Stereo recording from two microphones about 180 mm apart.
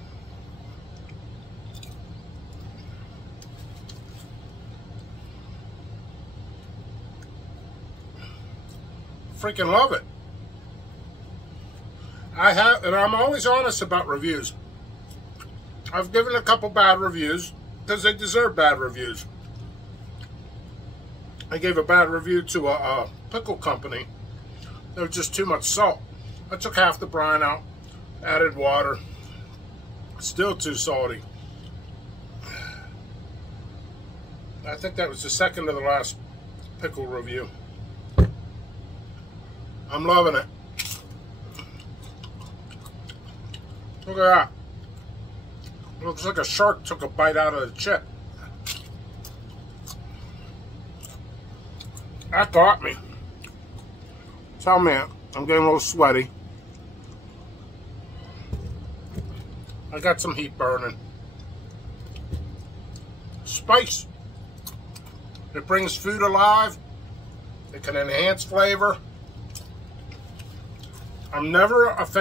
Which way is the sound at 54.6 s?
15° left (ahead or behind).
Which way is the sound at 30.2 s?
5° left (ahead or behind).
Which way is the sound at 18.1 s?
Centre (ahead or behind).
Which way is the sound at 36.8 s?
5° left (ahead or behind).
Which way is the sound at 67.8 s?
5° left (ahead or behind).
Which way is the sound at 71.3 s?
Centre (ahead or behind).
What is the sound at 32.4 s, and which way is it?
Burping, 5° left (ahead or behind).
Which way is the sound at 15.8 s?
5° left (ahead or behind).